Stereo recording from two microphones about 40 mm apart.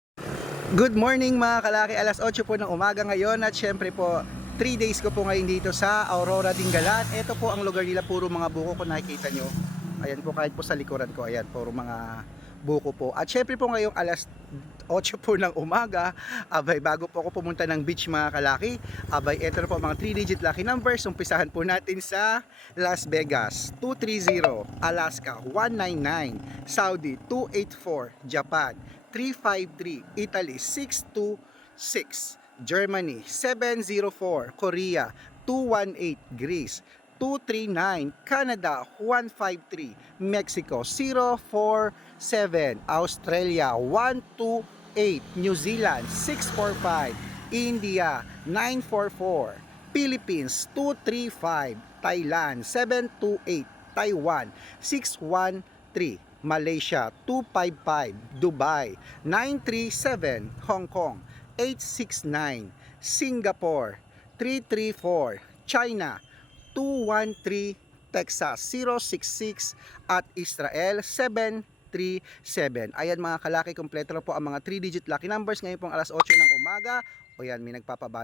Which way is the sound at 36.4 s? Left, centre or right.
Centre.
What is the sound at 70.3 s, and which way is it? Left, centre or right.
Speech, right.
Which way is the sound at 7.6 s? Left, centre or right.
Centre.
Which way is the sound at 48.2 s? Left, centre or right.
Centre.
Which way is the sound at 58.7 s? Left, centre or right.
Centre.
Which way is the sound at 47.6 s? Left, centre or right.
Centre.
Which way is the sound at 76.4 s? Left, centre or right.
Centre.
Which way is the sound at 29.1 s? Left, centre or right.
Centre.